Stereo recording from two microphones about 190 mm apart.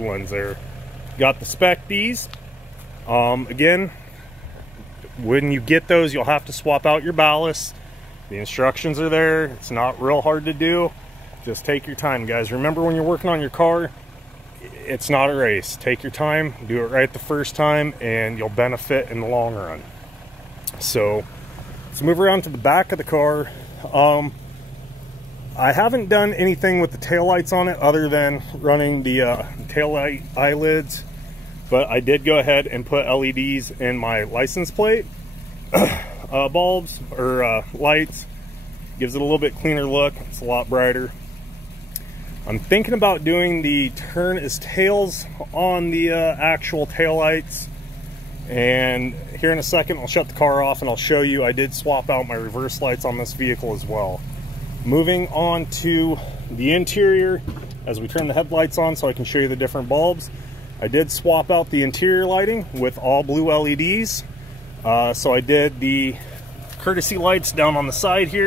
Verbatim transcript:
ones there. Got the Spec Bs. Um, again, when you get those, you'll have to swap out your ballast. The instructions are there. It's not real hard to do. Just take your time, guys. Remember, when you're working on your car, it's not a race. Take your time, do it right the first time, and you'll benefit in the long run. So let's move around to the back of the car. Um, I haven't done anything with the taillights on it other than running the uh, taillight eyelids, but I did go ahead and put L E Ds in my license plate uh, bulbs or uh, lights. Gives it a little bit cleaner look. It's a lot brighter. I'm thinking about doing the turn as tails on the uh, actual taillights, and here in a second I'll shut the car off and I'll show you I did swap out my reverse lights on this vehicle as well. Moving on to the interior, as we turn the headlights on so I can show you the different bulbs, I did swap out the interior lighting with all blue L E Ds. Uh, so I did the courtesy lights down on the side here.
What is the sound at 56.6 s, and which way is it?
Speech, 40° left (ahead or behind).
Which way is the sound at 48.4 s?
10° left (ahead or behind).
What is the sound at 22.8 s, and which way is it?
Speech, 15° left (ahead or behind).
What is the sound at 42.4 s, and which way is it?
Speech, 10° left (ahead or behind).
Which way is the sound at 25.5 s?
15° left (ahead or behind).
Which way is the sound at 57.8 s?
35° left (ahead or behind).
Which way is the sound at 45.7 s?
10° left (ahead or behind).